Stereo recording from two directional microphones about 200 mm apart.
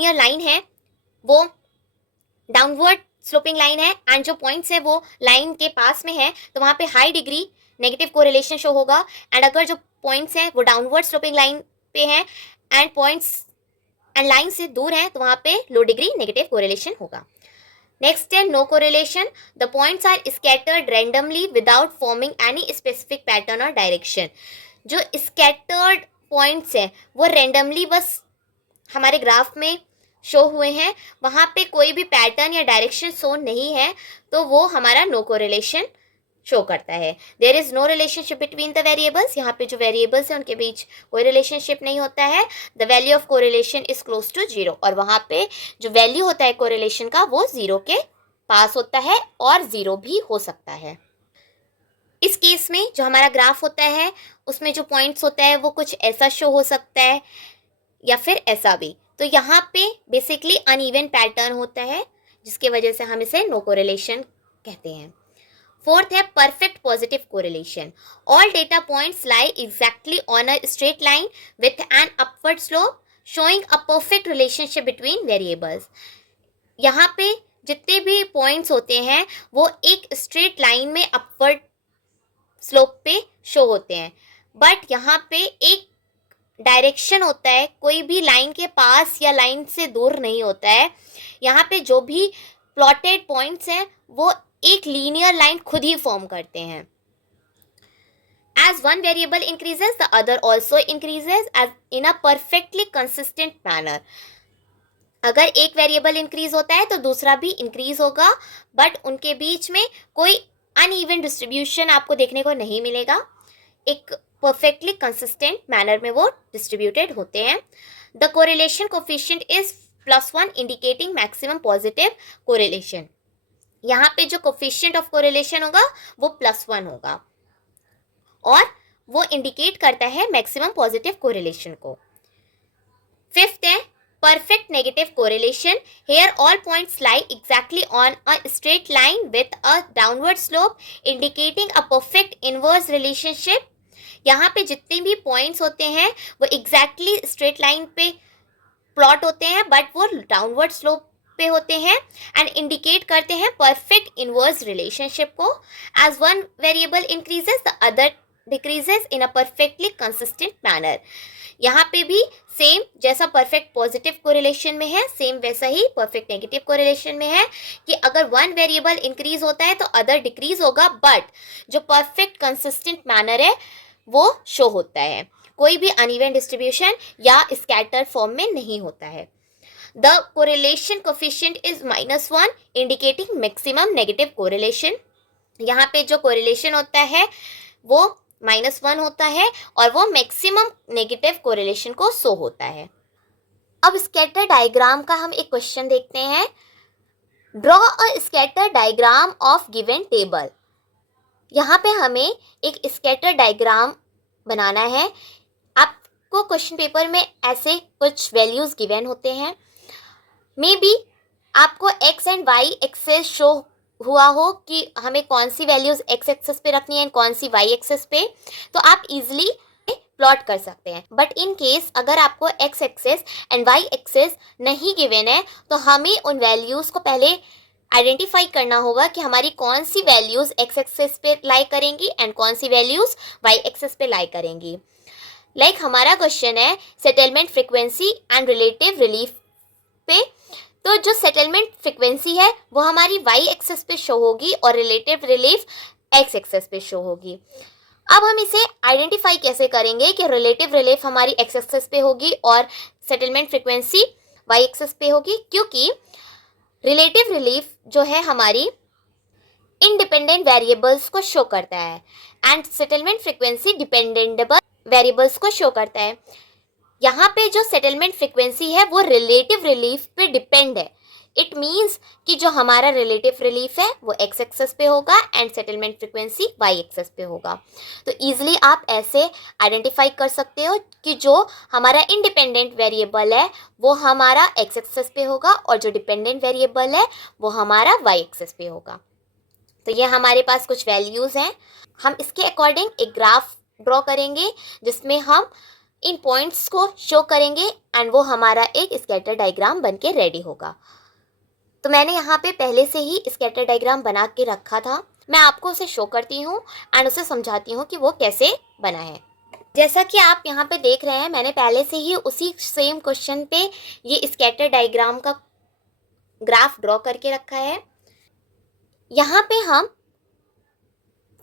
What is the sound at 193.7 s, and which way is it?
A child's voice, 15° left (ahead or behind).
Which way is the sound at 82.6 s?
40° left (ahead or behind).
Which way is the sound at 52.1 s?
35° left (ahead or behind).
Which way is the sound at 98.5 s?
40° left (ahead or behind).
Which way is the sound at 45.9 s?
30° left (ahead or behind).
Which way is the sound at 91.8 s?
35° left (ahead or behind).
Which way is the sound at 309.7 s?
40° left (ahead or behind).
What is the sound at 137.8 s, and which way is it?
A woman's voice, 40° left (ahead or behind).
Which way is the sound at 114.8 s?
40° left (ahead or behind).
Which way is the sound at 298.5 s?
20° left (ahead or behind).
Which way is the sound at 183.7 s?
35° left (ahead or behind).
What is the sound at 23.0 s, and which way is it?
A woman's voice, 40° left (ahead or behind).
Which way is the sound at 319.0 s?
25° left (ahead or behind).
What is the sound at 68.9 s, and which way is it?
A woman's voice, 45° left (ahead or behind).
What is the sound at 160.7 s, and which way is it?
Speech, 35° left (ahead or behind).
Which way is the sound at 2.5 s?
45° left (ahead or behind).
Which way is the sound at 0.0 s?
40° left (ahead or behind).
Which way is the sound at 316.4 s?
30° left (ahead or behind).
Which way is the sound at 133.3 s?
40° left (ahead or behind).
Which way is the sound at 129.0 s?
40° left (ahead or behind).